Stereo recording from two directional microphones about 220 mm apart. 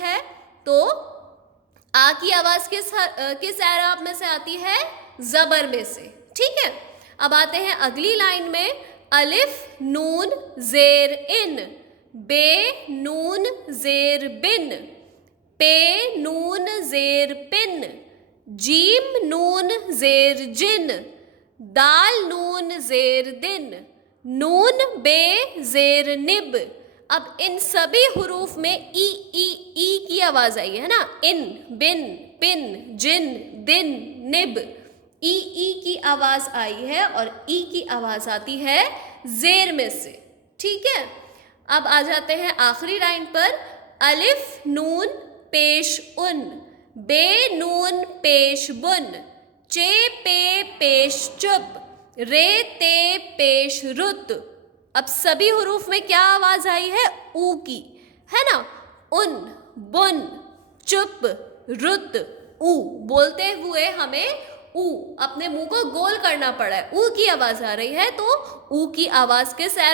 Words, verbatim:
है तो आ की आवाज किस किस एराब में से आती है? जबर में से। ठीक है, अब आते हैं अगली लाइन में, अलिफ नून जेर इन, बे नून जेर बिन, पे नून जेर पिन, जीम नून जेर जिन, दाल नून जेर दिन, नून बे जेर निब। अब इन सभी हुरूफ में ई ई ई की आवाज आई है ना, इन, बिन, पिन, जिन, दिन, निब, ई ई की आवाज आई है और ई की आवाज आती है जेर में से। ठीक है, अब आ जाते हैं आखिरी लाइन पर, अलिफ नून पेश उन, बे नून पेश बुन, चे पे पेश चुप, रे ते पेश रुत। अब सभी हुरूफ में क्या आवाज आई है? ऊ की, है ना। उन, बुन, चुप, रुत, ऊ बोलते हुए हमें ऊ अपने मुंह को गोल करना पड़ा है, ऊ की आवाज आ रही है, तो ऊ की आवाज के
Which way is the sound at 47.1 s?
45° right (ahead or behind).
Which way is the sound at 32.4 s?
45° right (ahead or behind).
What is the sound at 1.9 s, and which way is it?
A woman's voice, 45° right (ahead or behind).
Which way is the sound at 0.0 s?
45° right (ahead or behind).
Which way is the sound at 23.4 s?
45° right (ahead or behind).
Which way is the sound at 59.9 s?
45° right (ahead or behind).